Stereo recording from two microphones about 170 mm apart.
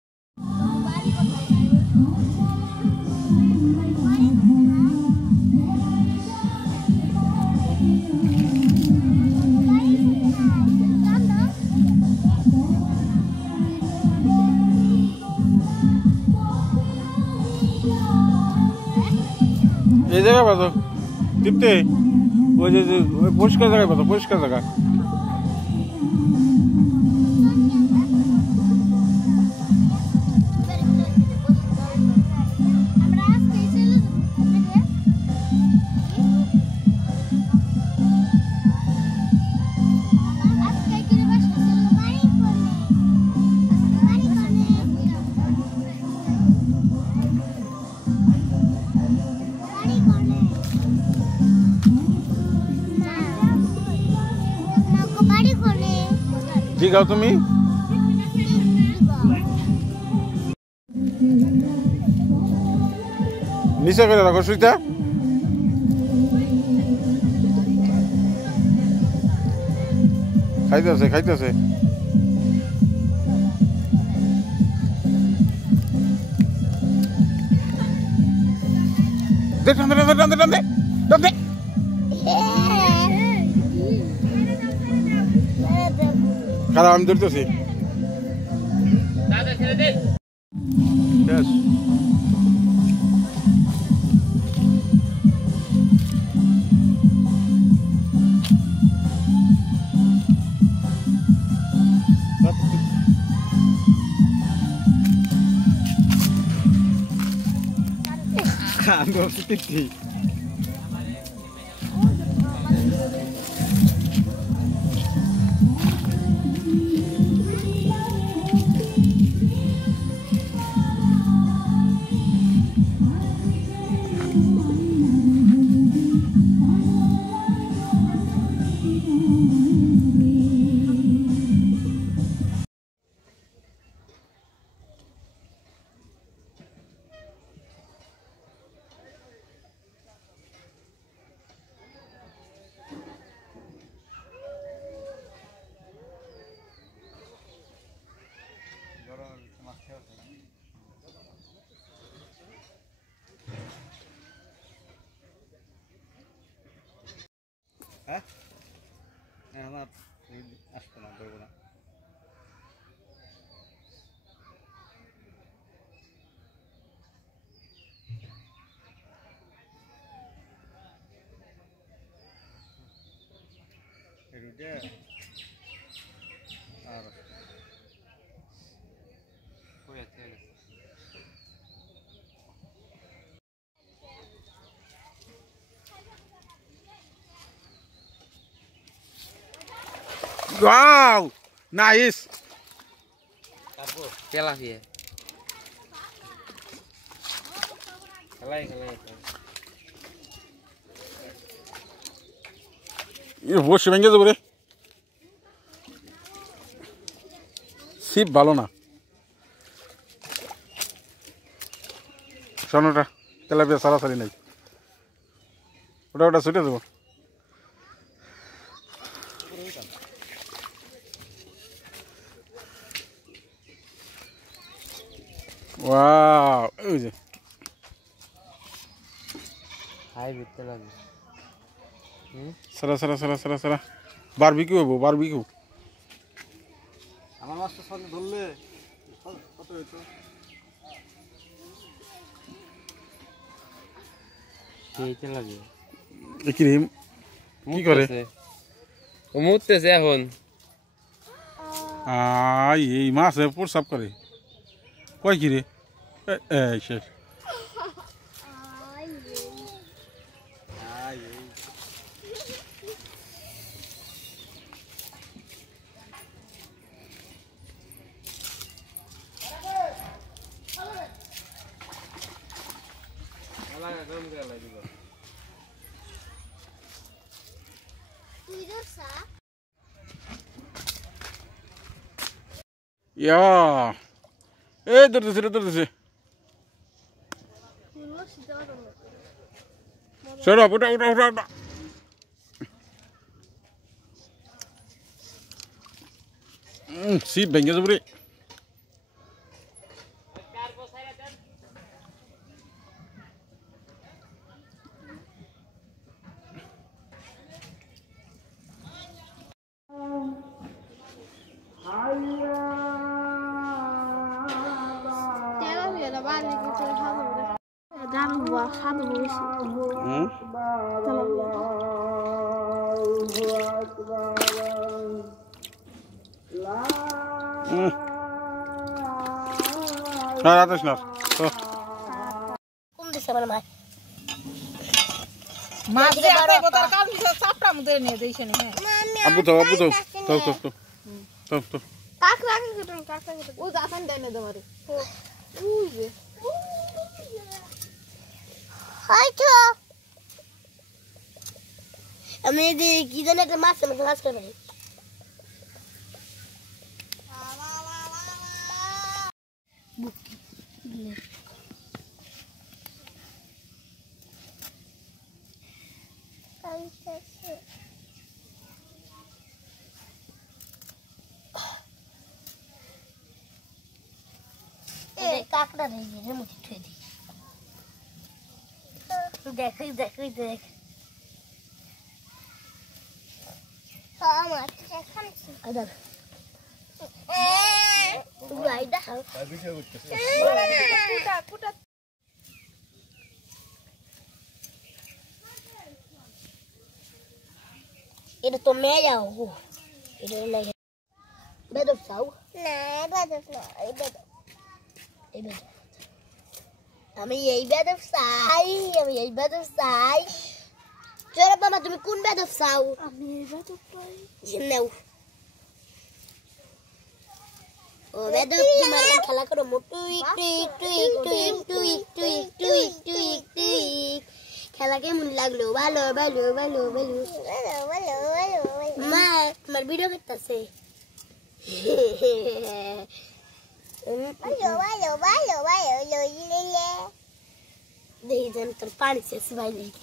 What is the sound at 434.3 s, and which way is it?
A child's voice, 50° left (ahead or behind).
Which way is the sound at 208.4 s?
5° left (ahead or behind).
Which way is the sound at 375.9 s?
10° left (ahead or behind).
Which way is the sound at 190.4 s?
10° left (ahead or behind).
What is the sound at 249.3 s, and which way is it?
Speech, 75° left (ahead or behind).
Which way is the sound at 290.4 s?
Centre (ahead or behind).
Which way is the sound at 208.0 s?
10° left (ahead or behind).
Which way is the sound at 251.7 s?
Centre (ahead or behind).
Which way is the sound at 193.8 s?
45° left (ahead or behind).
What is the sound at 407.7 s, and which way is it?
A child's voice, 15° left (ahead or behind).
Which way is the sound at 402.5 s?
55° left (ahead or behind).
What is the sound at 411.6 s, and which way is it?
A child's voice, 35° left (ahead or behind).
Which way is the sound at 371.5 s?
35° left (ahead or behind).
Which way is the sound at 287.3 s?
Centre (ahead or behind).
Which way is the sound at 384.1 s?
15° left (ahead or behind).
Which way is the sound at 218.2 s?
5° left (ahead or behind).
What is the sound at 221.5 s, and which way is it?
Vehicle, 65° left (ahead or behind).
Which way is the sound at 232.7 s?
Centre (ahead or behind).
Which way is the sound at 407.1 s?
20° left (ahead or behind).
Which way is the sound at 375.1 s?
25° left (ahead or behind).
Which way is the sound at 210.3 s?
45° left (ahead or behind).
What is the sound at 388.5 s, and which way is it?
Speech, 5° right (ahead or behind).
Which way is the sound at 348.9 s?
25° right (ahead or behind).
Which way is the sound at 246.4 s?
10° left (ahead or behind).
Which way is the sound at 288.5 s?
75° right (ahead or behind).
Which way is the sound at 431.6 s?
15° left (ahead or behind).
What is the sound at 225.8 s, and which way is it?
Speech, centre (ahead or behind).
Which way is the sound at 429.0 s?
25° left (ahead or behind).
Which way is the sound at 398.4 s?
25° left (ahead or behind).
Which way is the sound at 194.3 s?
25° left (ahead or behind).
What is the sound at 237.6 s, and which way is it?
Speech, 5° left (ahead or behind).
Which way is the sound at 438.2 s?
10° left (ahead or behind).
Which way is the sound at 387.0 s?
25° left (ahead or behind).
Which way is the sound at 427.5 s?
55° left (ahead or behind).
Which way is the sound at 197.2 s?
20° left (ahead or behind).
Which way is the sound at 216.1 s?
5° left (ahead or behind).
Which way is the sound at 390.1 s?
50° left (ahead or behind).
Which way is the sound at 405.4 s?
45° left (ahead or behind).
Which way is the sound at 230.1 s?
25° left (ahead or behind).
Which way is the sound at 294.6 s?
Centre (ahead or behind).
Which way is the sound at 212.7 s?
5° left (ahead or behind).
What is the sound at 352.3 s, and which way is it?
Speech, 45° left (ahead or behind).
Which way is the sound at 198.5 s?
55° left (ahead or behind).